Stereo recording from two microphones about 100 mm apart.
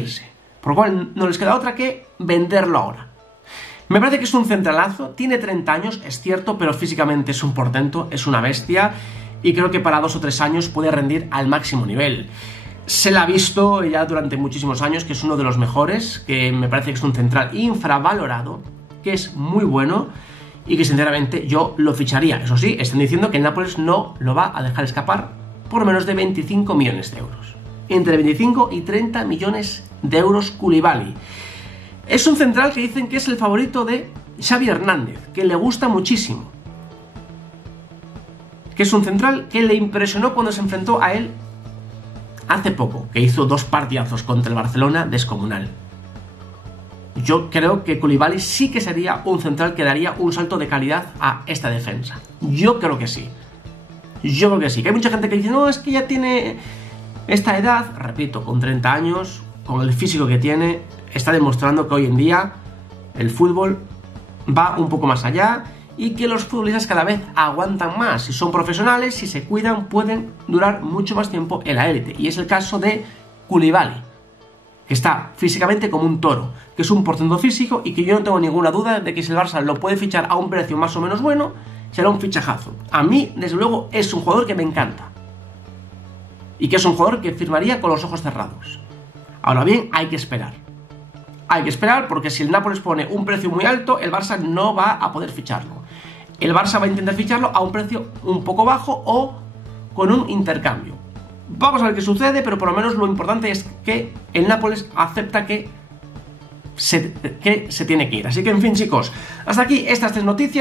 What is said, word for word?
Por lo cual no les queda otra que venderlo ahora. Me parece que es un centralazo, tiene treinta años, es cierto, pero físicamente es un portento, es una bestia, y creo que para dos o tres años puede rendir al máximo nivel. Se le ha visto ya durante muchísimos años que es uno de los mejores, que me parece que es un central infravalorado, que es muy bueno y que sinceramente yo lo ficharía. Eso sí, están diciendo que el Nápoles no lo va a dejar escapar por menos de veinticinco millones de euros. Entre veinticinco y treinta millones de euros Koulibaly. Es un central que dicen que es el favorito de Xavi Hernández, que le gusta muchísimo. Que es un central que le impresionó cuando se enfrentó a él hace poco, que hizo dos partidazos contra el Barcelona descomunal. Yo creo que Koulibaly sí que sería un central que daría un salto de calidad a esta defensa. Yo creo que sí. Yo creo que sí. Que hay mucha gente que dice, no, es que ya tiene esta edad. Repito, con treinta años, con el físico que tiene, está demostrando que hoy en día el fútbol va un poco más allá y que los futbolistas cada vez aguantan más. Si son profesionales, si se cuidan, pueden durar mucho más tiempo en la élite. Y es el caso de Koulibaly, que está físicamente como un toro, que es un portento físico y que yo no tengo ninguna duda de que si el Barça lo puede fichar a un precio más o menos bueno, será un fichajazo. A mí, desde luego, es un jugador que me encanta. Y que es un jugador que firmaría con los ojos cerrados. Ahora bien, hay que esperar. Hay que esperar porque si el Nápoles pone un precio muy alto, el Barça no va a poder ficharlo. El Barça va a intentar ficharlo a un precio un poco bajo o con un intercambio. Vamos a ver qué sucede, pero por lo menos lo importante es que el Nápoles acepta que se, que se tiene que ir. Así que, en fin, chicos, hasta aquí estas tres noticias.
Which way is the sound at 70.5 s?
10° right (ahead or behind).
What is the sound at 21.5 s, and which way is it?
Speech, 10° right (ahead or behind).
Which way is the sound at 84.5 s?
5° left (ahead or behind).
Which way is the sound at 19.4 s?
5° right (ahead or behind).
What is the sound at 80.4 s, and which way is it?
Speech, centre (ahead or behind).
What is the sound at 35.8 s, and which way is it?
Speech, 10° right (ahead or behind).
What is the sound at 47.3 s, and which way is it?
Speech, 10° right (ahead or behind).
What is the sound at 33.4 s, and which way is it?
Speech, 10° right (ahead or behind).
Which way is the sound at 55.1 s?
15° right (ahead or behind).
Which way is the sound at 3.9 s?
Centre (ahead or behind).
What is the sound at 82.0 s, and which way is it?
Speech, 10° left (ahead or behind).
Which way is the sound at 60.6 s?
15° left (ahead or behind).